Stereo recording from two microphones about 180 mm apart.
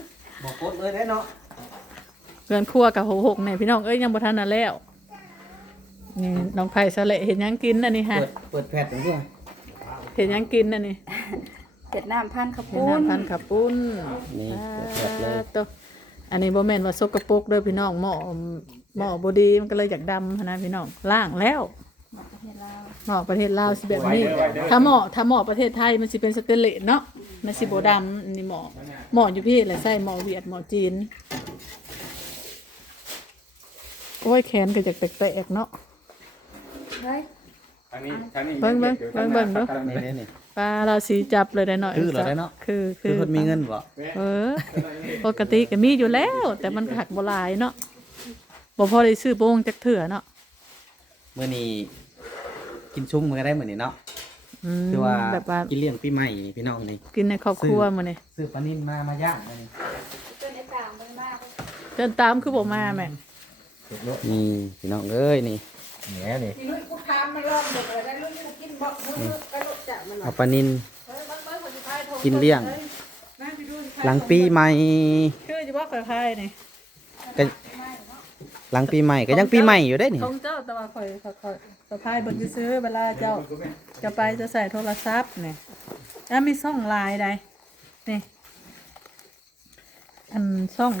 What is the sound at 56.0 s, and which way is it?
Speech, 65° left (ahead or behind).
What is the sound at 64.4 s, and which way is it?
Speech, 20° left (ahead or behind).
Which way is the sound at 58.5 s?
45° left (ahead or behind).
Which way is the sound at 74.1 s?
5° right (ahead or behind).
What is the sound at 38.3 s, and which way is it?
Speech, 15° left (ahead or behind).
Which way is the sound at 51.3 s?
Centre (ahead or behind).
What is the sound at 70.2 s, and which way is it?
Speech, 10° left (ahead or behind).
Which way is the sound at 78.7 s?
Centre (ahead or behind).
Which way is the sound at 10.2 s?
10° left (ahead or behind).